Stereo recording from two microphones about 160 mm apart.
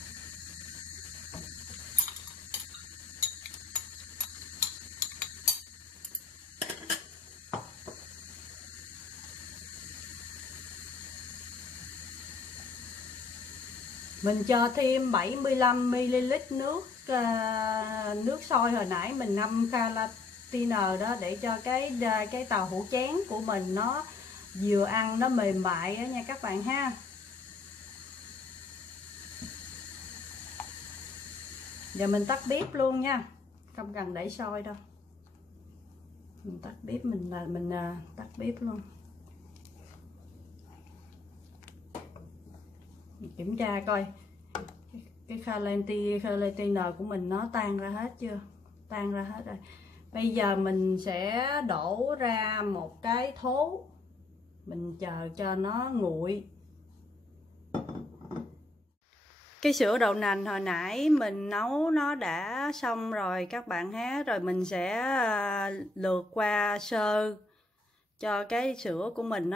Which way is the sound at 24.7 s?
20° right (ahead or behind).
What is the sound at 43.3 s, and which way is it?
Speech, 15° right (ahead or behind).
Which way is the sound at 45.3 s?
15° right (ahead or behind).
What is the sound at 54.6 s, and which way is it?
A woman's voice, 25° right (ahead or behind).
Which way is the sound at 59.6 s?
Centre (ahead or behind).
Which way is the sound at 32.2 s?
20° right (ahead or behind).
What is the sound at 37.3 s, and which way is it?
Speech, 20° right (ahead or behind).